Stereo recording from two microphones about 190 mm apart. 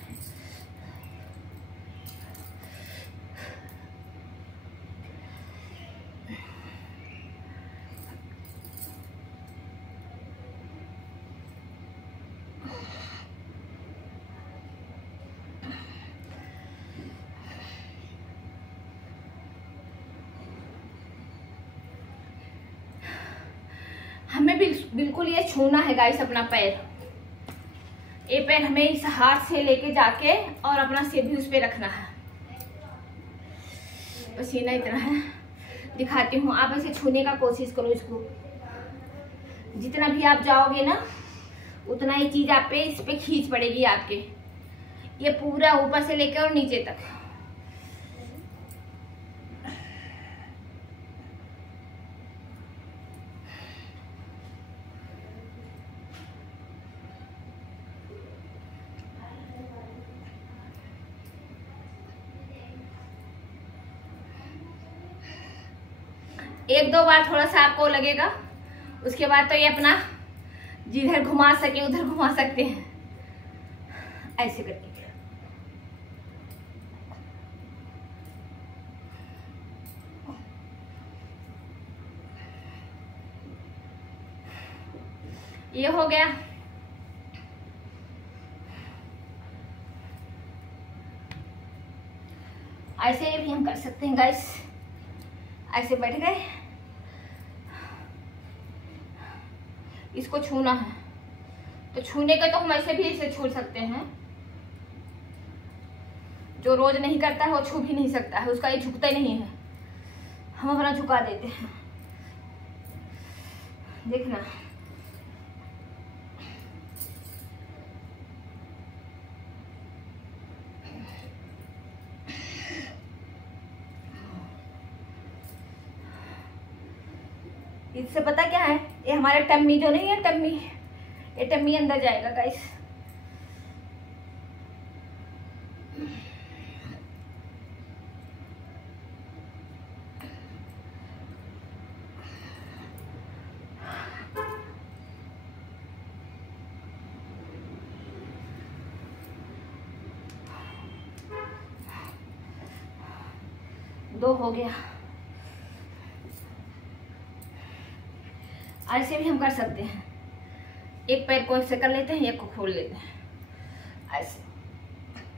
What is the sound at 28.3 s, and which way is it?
A woman's voice, 10° right (ahead or behind).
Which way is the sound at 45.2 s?
5° right (ahead or behind).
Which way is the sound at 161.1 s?
10° right (ahead or behind).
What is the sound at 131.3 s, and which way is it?
A woman's voice, 10° right (ahead or behind).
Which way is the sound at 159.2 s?
5° right (ahead or behind).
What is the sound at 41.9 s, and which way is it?
A woman's voice, 10° right (ahead or behind).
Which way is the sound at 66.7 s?
5° right (ahead or behind).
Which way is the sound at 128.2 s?
10° right (ahead or behind).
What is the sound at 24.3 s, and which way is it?
A woman's voice, 10° right (ahead or behind).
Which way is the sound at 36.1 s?
10° right (ahead or behind).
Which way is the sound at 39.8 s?
15° right (ahead or behind).